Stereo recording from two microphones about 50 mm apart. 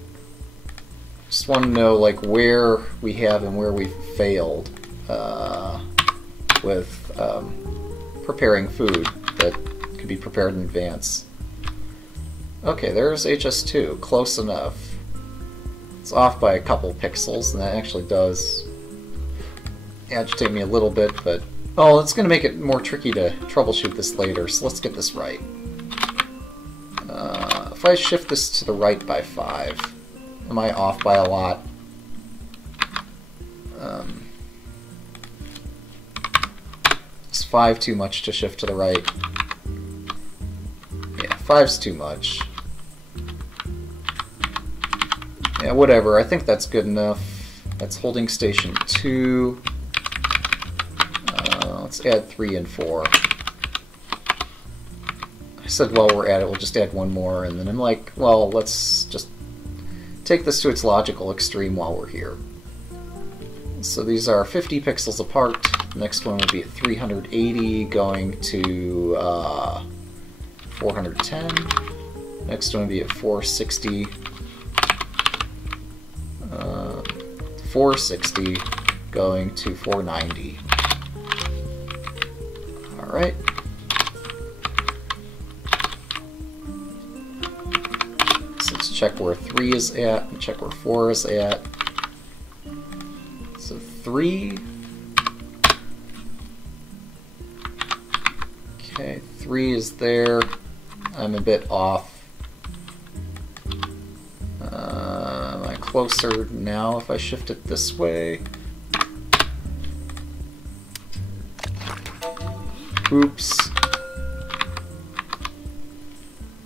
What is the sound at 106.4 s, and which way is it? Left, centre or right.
Speech, centre.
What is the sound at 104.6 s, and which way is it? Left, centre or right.
Music, centre.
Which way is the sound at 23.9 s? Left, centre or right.
Centre.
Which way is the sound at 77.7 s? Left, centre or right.
Centre.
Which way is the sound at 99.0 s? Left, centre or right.
Centre.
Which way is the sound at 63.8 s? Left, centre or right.
Centre.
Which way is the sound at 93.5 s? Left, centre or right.
Centre.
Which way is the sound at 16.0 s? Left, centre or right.
Centre.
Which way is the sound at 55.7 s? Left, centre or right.
Centre.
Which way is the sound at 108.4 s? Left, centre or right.
Left.